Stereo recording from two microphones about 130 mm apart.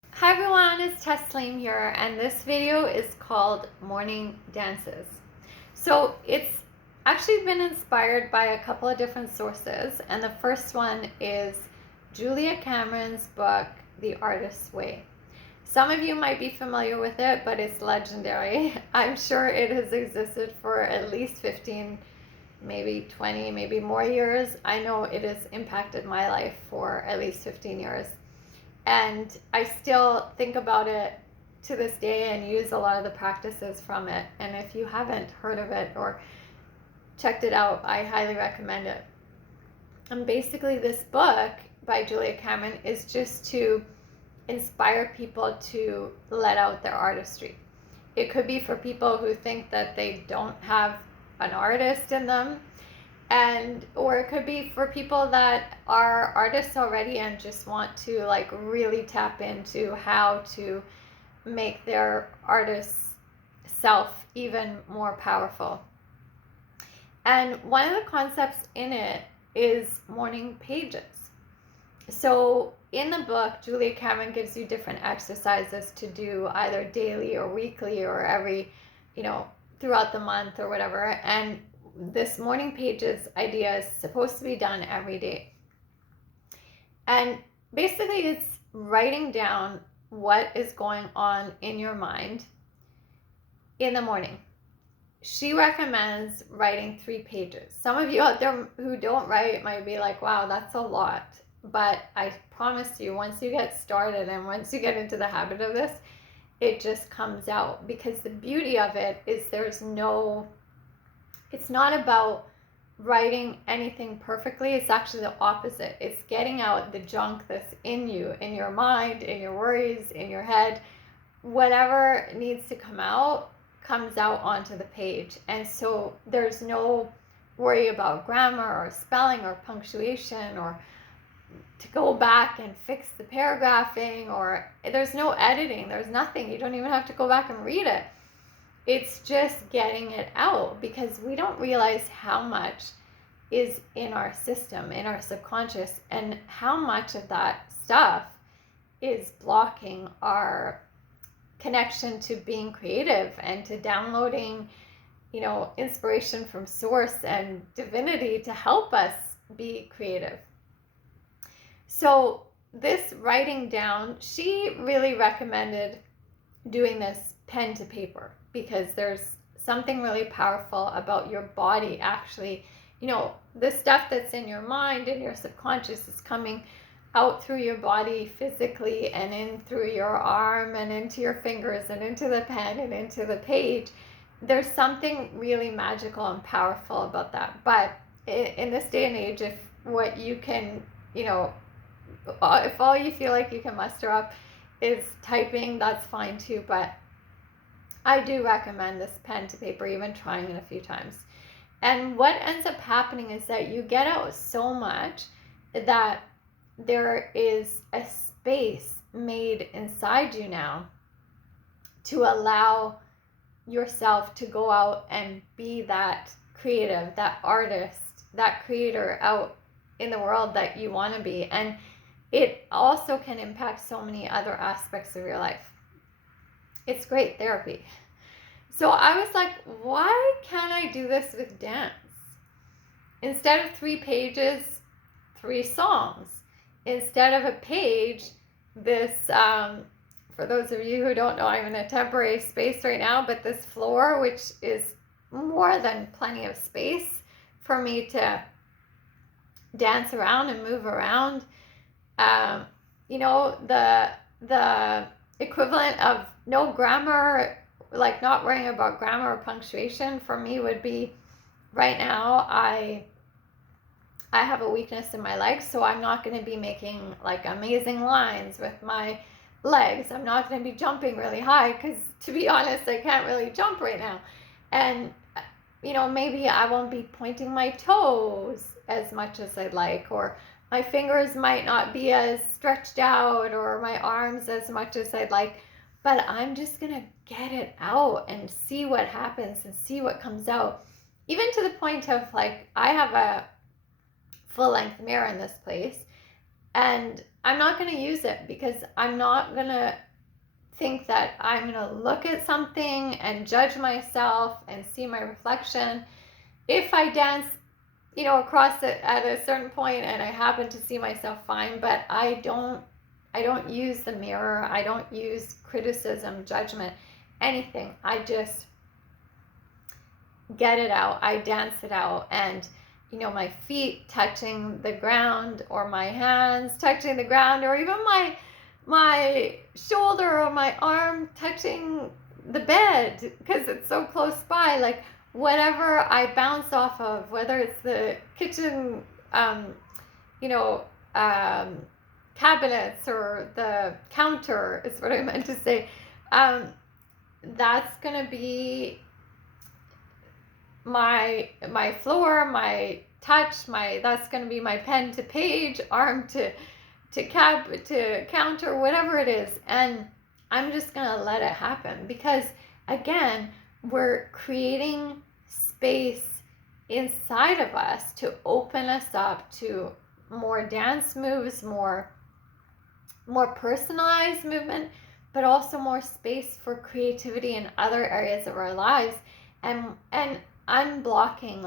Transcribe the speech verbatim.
Hi everyone, it's Taslim here, and this video is called Morning Dances. So it's actually been inspired by a couple of different sources, and the first one is Julia Cameron's book, The Artist's Way. Some of you might be familiar with it, but it's legendary. I'm sure it has existed for at least fifteen, maybe twenty, maybe more years. I know it has impacted my life for at least fifteen years. And I still think about it to this day and use a lot of the practices from it. And if you haven't heard of it or checked it out, I highly recommend it. And basically this book by Julia Cameron is just to inspire people to let out their artistry. It could be for people who think that they don't have an artist in them, and or it could be for people that are artists already and just want to like really tap into how to make their artist's self even more powerful. And one of the concepts in it is morning pages. So in the book, Julia Cameron gives you different exercises to do either daily or weekly or every, you know, throughout the month or whatever. And this morning pages idea is supposed to be done every day. And basically it's writing down what is going on in your mind in the morning. She recommends writing three pages. Some of you out there who don't write might be like, wow, that's a lot. But I promise you, once you get started and once you get into the habit of this, it just comes out. Because the beauty of it is there's no, it's not about writing anything perfectly. It's actually the opposite. It's getting out the junk that's in you, in your mind, in your worries, in your head. Whatever needs to come out comes out onto the page. And so there's no worry about grammar or spelling or punctuation or to go back and fix the paragraphing, or there's no editing, there's nothing. You don't even have to go back and read it. It's just getting it out, because we don't realize how much is in our system, in our subconscious, and how much of that stuff is blocking our connection to being creative and to downloading, you know, inspiration from source and divinity to help us be creative. So this writing down, she really recommended doing this pen to paper, because there's something really powerful about your body actually, you know, the stuff that's in your mind and your subconscious is coming out through your body physically and in through your arm and into your fingers and into the pen and into the page. There's something really magical and powerful about that. But in this day and age, if what you can, you know, if all you feel like you can muster up is typing, that's fine too. But I do recommend this pen to paper, even trying it a few times. And what ends up happening is that you get out so much that there is a space made inside you now to allow yourself to go out and be that creative, that artist, that creator out in the world that you want to be. And it also can impact so many other aspects of your life. It's great therapy. So I was like, why can't I do this with dance? Instead of three pages, three songs. Instead of a page, this, um, for those of you who don't know, I'm in a temporary space right now, but this floor, which is more than plenty of space for me to dance around and move around. Um, you know, the the equivalent of no grammar, like not worrying about grammar or punctuation for me would be, right now I I have a weakness in my legs, so I'm not going to be making like amazing lines with my legs. I'm not going to be jumping really high because, to be honest, I can't really jump right now. And, you know, maybe I won't be pointing my toes as much as I'd like, or my fingers might not be as stretched out, or my arms as much as I'd like, but I'm just going to get it out and see what happens and see what comes out. Even to the point of, like, I have a full-length mirror in this place, and I'm not going to use it because I'm not going to think that I'm going to look at something and judge myself and see my reflection. If I dance, you know, across it at a certain point and I happen to see myself, fine, but I don't, I don't use the mirror. I don't use criticism, judgment, anything. I just get it out. I dance it out. And, you know, my feet touching the ground, or my hands touching the ground, or even my my shoulder or my arm touching the bed because it's so close by, like whatever I bounce off of, whether it's the kitchen, um, you know, um, cabinets or the counter is what I meant to say. Um, that's going to be my my floor, my touch, my that's going to be my pen to page, arm to to cab to counter, whatever it is. And I'm just going to let it happen because, again, we're creating space inside of us to open us up to more dance moves, more more personalized movement, but also more space for creativity in other areas of our lives, and and unblocking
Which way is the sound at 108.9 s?
50° left (ahead or behind).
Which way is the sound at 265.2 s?
45° left (ahead or behind).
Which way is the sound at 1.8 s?
15° left (ahead or behind).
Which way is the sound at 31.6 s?
50° left (ahead or behind).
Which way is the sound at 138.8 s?
50° left (ahead or behind).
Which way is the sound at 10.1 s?
50° left (ahead or behind).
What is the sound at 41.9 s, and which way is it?
A woman's voice, 50° left (ahead or behind).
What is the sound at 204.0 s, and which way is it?
A woman's voice, 15° left (ahead or behind).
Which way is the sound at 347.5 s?
50° left (ahead or behind).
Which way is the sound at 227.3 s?
45° left (ahead or behind).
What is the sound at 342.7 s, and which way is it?
Speech, 50° left (ahead or behind).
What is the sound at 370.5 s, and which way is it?
A woman's voice, 50° left (ahead or behind).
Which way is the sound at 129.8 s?
50° left (ahead or behind).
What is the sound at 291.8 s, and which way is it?
A woman's voice, 50° left (ahead or behind).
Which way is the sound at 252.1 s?
50° left (ahead or behind).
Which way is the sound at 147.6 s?
50° left (ahead or behind).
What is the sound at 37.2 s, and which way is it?
A woman's voice, 50° left (ahead or behind).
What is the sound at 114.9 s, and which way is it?
A woman's voice, 50° left (ahead or behind).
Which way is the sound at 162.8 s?
50° left (ahead or behind).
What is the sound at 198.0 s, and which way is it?
A woman's voice, 50° left (ahead or behind).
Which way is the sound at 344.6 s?
15° left (ahead or behind).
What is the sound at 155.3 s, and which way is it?
A woman's voice, 50° left (ahead or behind).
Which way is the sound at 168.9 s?
50° left (ahead or behind).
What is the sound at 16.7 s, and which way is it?
A woman's voice, 50° left (ahead or behind).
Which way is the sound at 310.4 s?
45° left (ahead or behind).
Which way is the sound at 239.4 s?
50° left (ahead or behind).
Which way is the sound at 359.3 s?
50° left (ahead or behind).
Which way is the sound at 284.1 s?
50° left (ahead or behind).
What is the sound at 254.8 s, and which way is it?
Speech, 10° left (ahead or behind).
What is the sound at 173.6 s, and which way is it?
A woman's voice, 50° left (ahead or behind).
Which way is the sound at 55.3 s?
50° left (ahead or behind).